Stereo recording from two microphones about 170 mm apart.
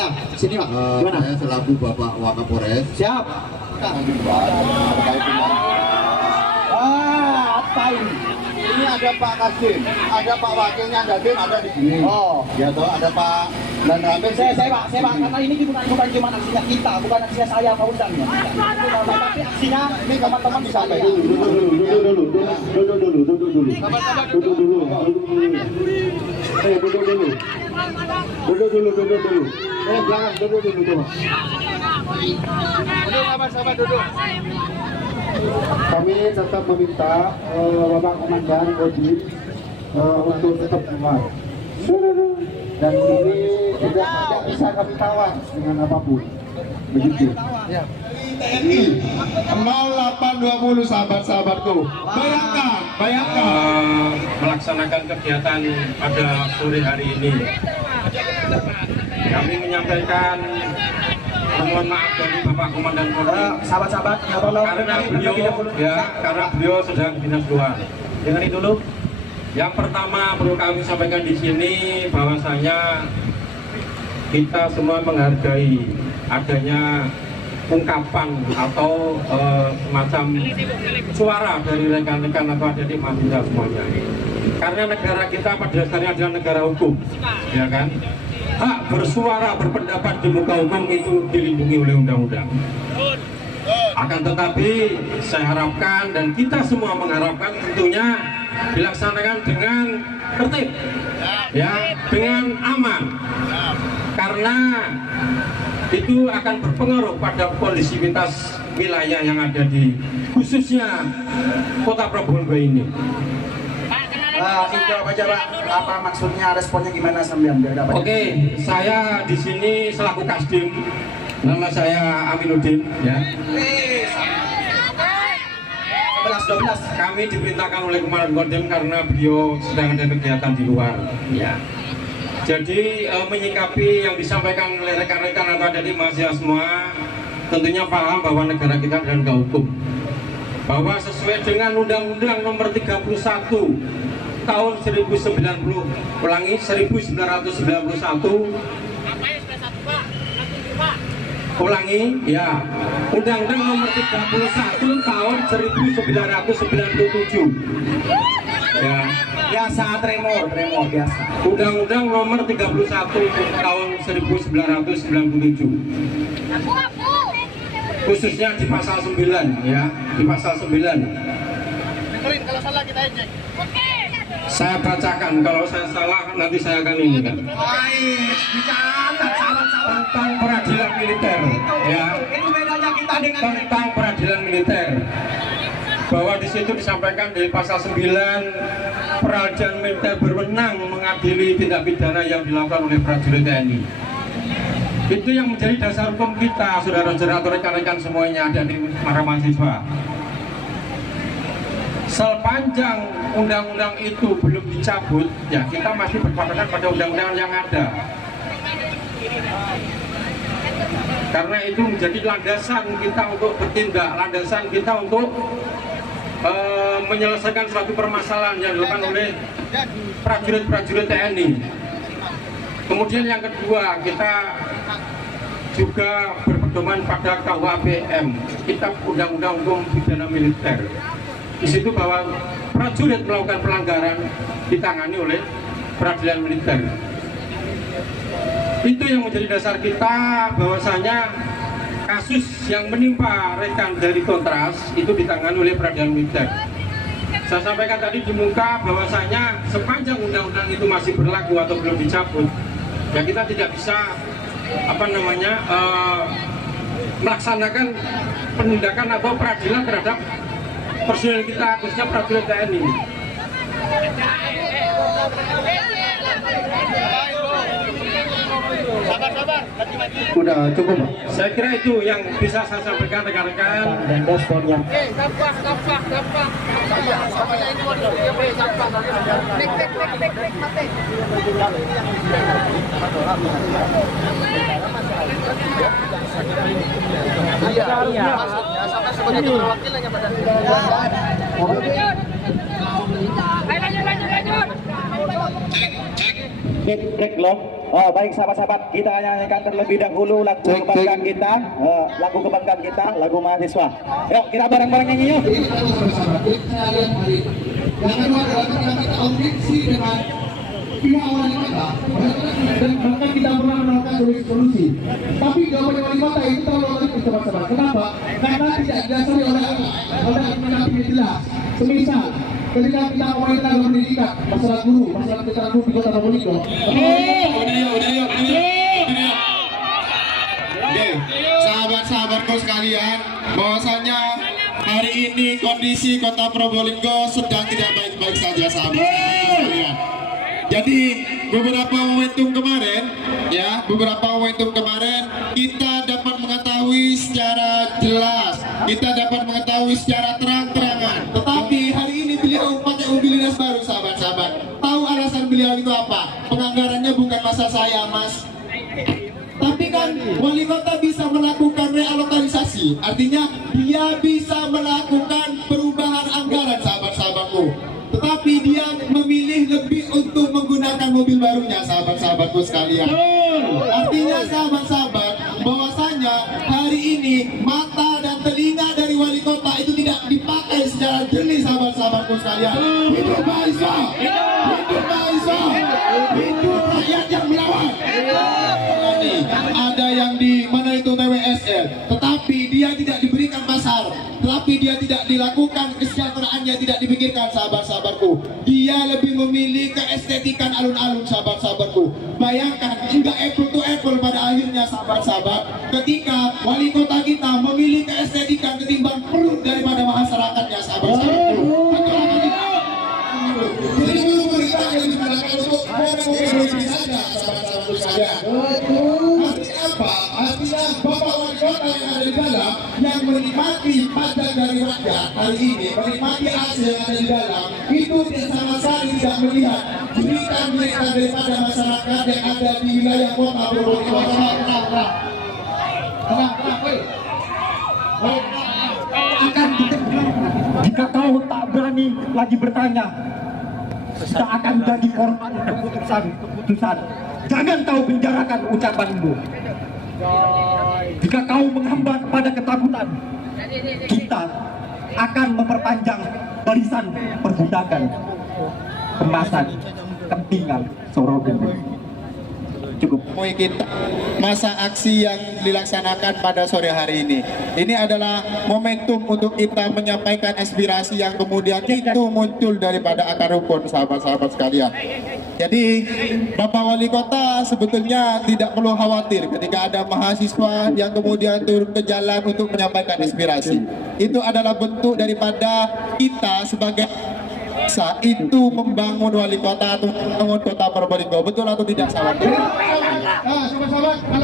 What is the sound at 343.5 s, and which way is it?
A man's voice, 80° right.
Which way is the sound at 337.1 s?
65° right (ahead or behind).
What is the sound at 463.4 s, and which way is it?
Speech, 5° left (ahead or behind).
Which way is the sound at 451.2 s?
5° left (ahead or behind).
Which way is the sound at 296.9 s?
30° left (ahead or behind).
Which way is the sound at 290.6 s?
20° right (ahead or behind).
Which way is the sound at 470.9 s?
15° left (ahead or behind).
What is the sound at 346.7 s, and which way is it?
Music, 85° right.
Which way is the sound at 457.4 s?
Centre (ahead or behind).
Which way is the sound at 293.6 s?
5° left (ahead or behind).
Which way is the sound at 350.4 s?
70° right (ahead or behind).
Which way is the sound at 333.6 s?
90° right.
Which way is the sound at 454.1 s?
Centre (ahead or behind).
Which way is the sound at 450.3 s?
60° right (ahead or behind).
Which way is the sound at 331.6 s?
75° right (ahead or behind).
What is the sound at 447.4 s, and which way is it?
A man's voice, centre (ahead or behind).